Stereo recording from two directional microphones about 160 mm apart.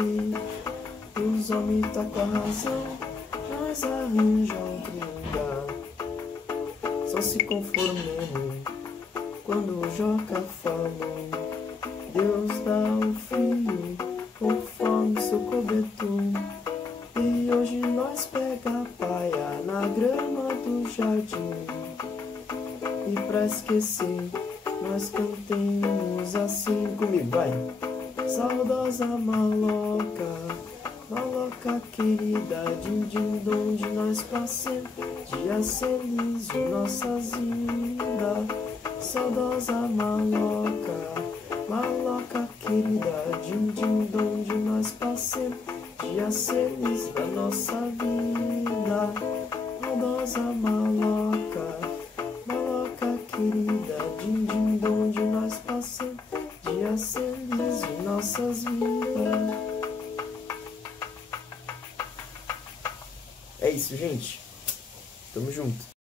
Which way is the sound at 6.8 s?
20° left (ahead or behind).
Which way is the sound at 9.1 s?
20° left (ahead or behind).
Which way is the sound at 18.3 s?
15° left (ahead or behind).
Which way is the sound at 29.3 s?
20° left (ahead or behind).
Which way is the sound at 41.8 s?
15° left (ahead or behind).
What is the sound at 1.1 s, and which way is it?
Music, 20° left (ahead or behind).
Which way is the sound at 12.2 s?
10° left (ahead or behind).